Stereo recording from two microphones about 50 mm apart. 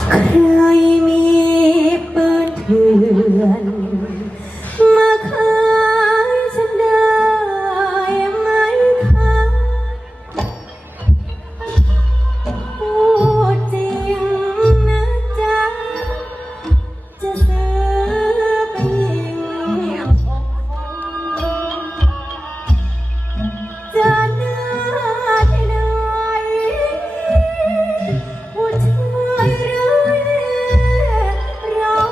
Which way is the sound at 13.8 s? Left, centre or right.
Centre.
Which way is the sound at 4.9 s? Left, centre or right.
Centre.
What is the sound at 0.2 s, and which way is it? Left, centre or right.
Female singing, centre.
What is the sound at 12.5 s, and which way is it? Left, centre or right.
Music, centre.